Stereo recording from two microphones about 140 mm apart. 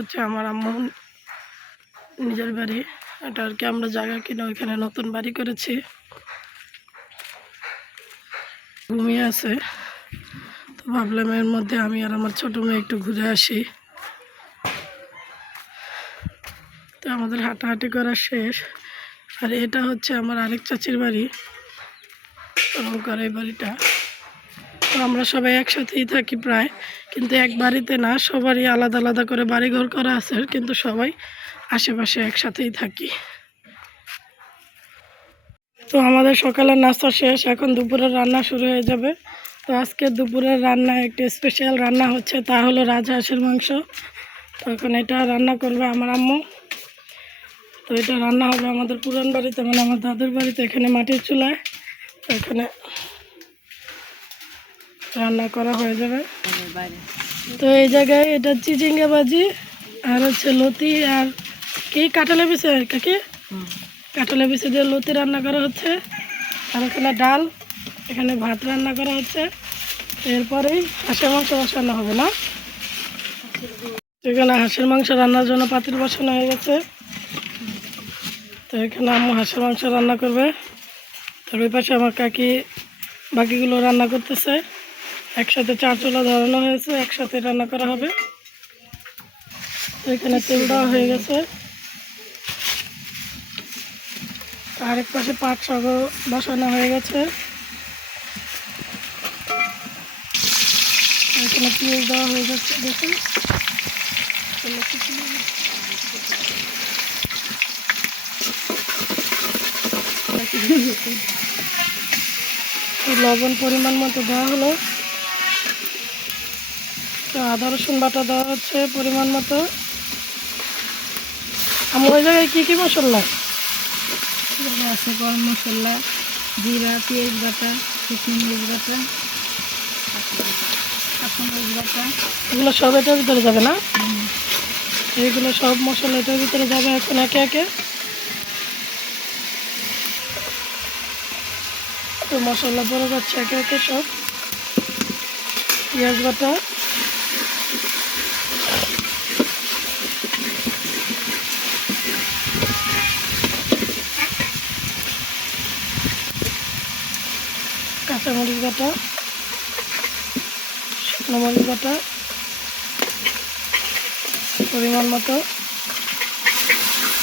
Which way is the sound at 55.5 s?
5° right (ahead or behind).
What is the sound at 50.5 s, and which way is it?
Speech, 25° right (ahead or behind).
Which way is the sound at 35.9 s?
15° right (ahead or behind).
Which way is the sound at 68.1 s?
5° right (ahead or behind).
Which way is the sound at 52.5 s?
Centre (ahead or behind).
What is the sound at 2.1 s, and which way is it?
Speech, 15° right (ahead or behind).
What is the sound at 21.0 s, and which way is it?
Speech, 15° left (ahead or behind).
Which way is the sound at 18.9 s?
Centre (ahead or behind).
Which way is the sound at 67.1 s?
15° right (ahead or behind).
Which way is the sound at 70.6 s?
15° right (ahead or behind).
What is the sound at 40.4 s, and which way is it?
Speech, 10° right (ahead or behind).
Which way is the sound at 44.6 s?
15° right (ahead or behind).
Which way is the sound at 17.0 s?
5° right (ahead or behind).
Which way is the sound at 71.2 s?
15° left (ahead or behind).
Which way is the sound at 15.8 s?
Centre (ahead or behind).